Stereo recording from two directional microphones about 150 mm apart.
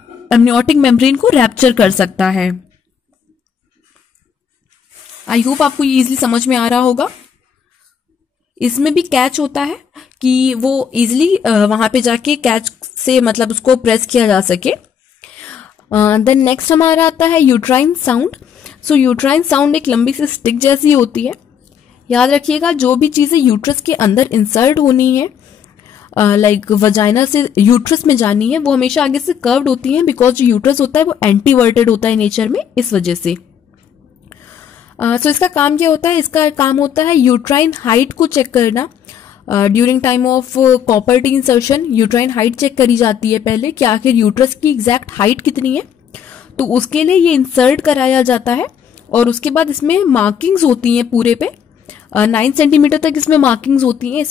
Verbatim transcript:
Amniotic membrane को rapture कर सकता है। आई होप आपको ये इजीली समझ में आ रहा होगा। इसमें भी कैच होता है कि वो इजीली वहां पे जाके कैच से मतलब उसको प्रेस किया जा सके। देन नेक्स्ट हमारा आता है यूट्राइन साउंड। सो यूट्राइन साउंड एक लंबी सी स्टिक जैसी होती है। याद रखिएगा, जो भी चीजें यूट्रस के अंदर इंसर्ट होनी है, लाइक वजाइना से यूट्रस में जानी है, वो हमेशा आगे से कर्व्ड होती हैं, बिकॉज जो यूट्रस होता है वो एंटीवर्टेड होता है नेचर में, इस वजह से। सो uh, so इसका काम क्या होता है? इसका काम होता है यूट्राइन हाइट को चेक करना। During time of copper T insertion uterine height check करी जाती है पहले कि आखिर यूट्रस की एग्जैक्ट हाइट कितनी है, तो उसके लिए ये इंसर्ट कराया जाता है। और उसके बाद इसमें मार्किंग्स होती हैं पूरे पे, नाइन सेंटीमीटर तक इसमें मार्किंग्स होती हैं।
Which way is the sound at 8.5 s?
5° right (ahead or behind).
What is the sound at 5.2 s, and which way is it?
A woman's voice, 5° left (ahead or behind).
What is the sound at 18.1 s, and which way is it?
A woman's voice, 5° left (ahead or behind).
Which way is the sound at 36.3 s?
15° left (ahead or behind).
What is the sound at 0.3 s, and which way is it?
A woman's voice, centre (ahead or behind).